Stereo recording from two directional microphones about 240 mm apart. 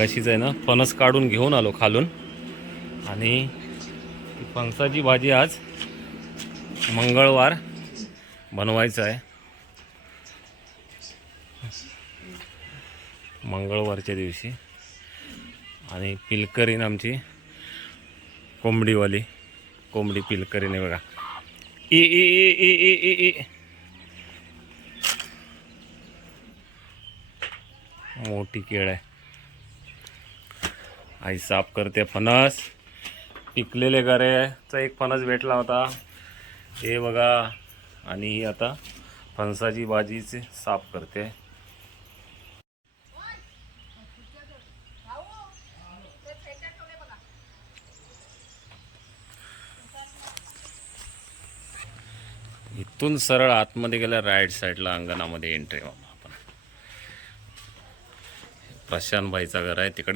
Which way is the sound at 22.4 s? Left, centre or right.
Right.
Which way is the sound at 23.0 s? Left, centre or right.
Centre.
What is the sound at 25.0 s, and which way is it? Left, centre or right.
Single-lens reflex camera, centre.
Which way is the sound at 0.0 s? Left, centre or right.
Centre.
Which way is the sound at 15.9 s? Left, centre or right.
Centre.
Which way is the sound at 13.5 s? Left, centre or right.
Centre.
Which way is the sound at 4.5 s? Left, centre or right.
Centre.